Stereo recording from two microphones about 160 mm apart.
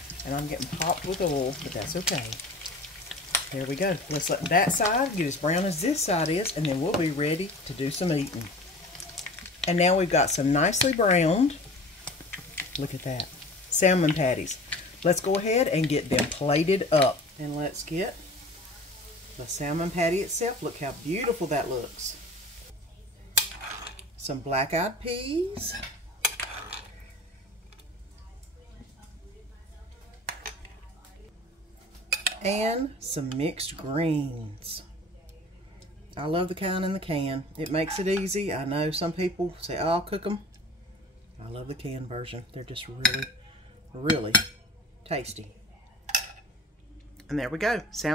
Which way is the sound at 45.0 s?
40° right (ahead or behind).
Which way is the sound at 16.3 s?
40° left (ahead or behind).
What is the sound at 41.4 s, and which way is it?
Speech, 35° right (ahead or behind).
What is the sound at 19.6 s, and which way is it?
Speech, 45° right (ahead or behind).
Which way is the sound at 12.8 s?
50° left (ahead or behind).